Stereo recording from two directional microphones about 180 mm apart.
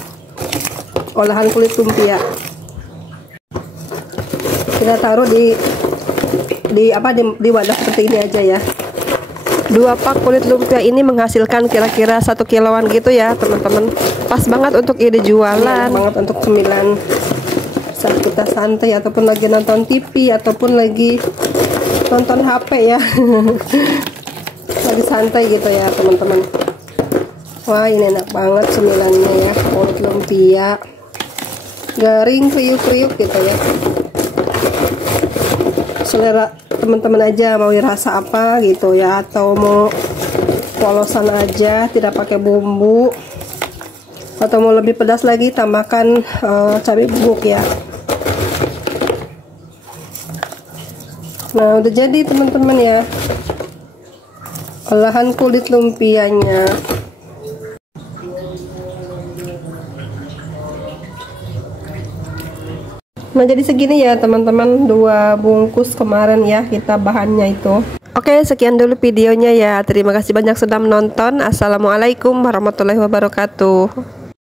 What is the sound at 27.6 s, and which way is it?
Speech, 20° left (ahead or behind).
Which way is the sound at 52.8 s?
25° left (ahead or behind).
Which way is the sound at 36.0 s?
25° left (ahead or behind).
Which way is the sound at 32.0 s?
20° left (ahead or behind).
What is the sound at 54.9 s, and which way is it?
A woman's voice, 20° left (ahead or behind).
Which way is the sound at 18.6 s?
20° left (ahead or behind).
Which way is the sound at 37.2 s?
20° left (ahead or behind).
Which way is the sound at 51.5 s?
15° left (ahead or behind).